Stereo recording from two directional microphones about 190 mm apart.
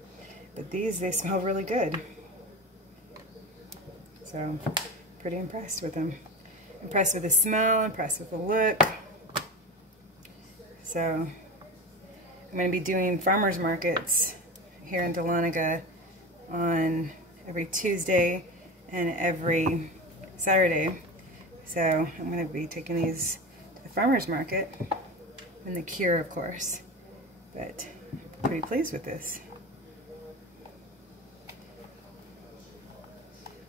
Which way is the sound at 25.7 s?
40° right (ahead or behind).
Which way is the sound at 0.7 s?
40° right (ahead or behind).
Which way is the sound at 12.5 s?
45° right (ahead or behind).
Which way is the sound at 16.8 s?
45° right (ahead or behind).